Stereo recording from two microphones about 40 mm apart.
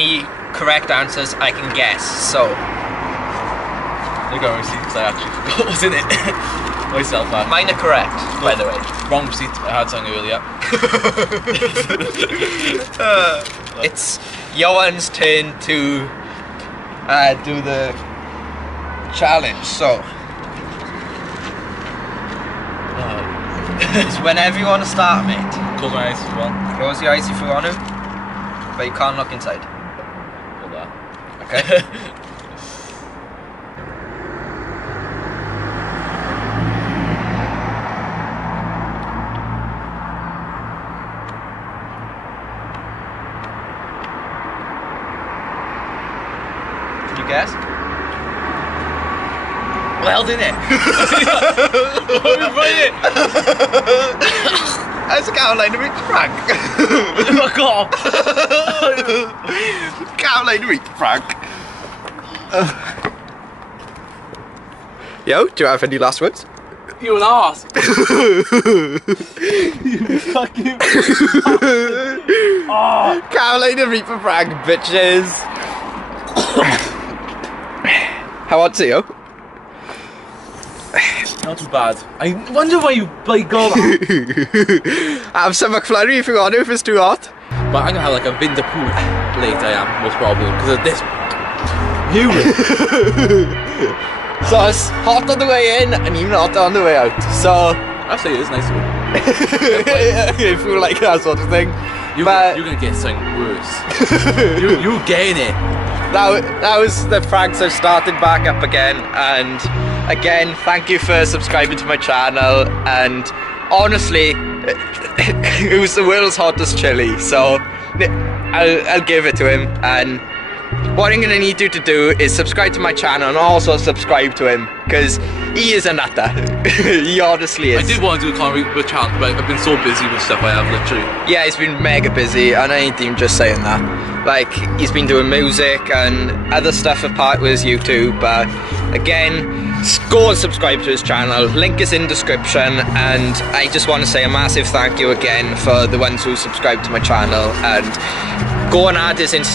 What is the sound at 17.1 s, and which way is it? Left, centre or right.
Speech, centre.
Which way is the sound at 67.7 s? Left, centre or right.
Centre.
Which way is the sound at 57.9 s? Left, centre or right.
Centre.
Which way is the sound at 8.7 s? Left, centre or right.
Centre.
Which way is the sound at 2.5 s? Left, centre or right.
Right.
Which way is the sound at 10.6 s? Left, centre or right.
Centre.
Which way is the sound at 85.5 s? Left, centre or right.
Centre.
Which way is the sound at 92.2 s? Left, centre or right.
Centre.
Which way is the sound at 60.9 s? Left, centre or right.
Right.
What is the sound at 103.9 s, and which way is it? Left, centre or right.
Speech, centre.